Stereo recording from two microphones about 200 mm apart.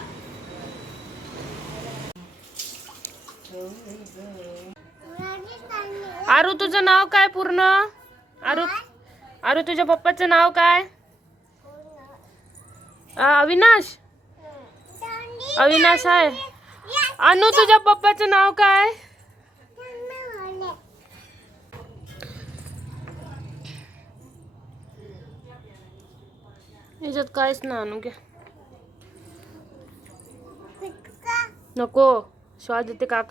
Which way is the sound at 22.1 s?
5° right (ahead or behind).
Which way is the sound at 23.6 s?
Centre (ahead or behind).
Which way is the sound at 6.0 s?
Centre (ahead or behind).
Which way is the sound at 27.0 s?
20° right (ahead or behind).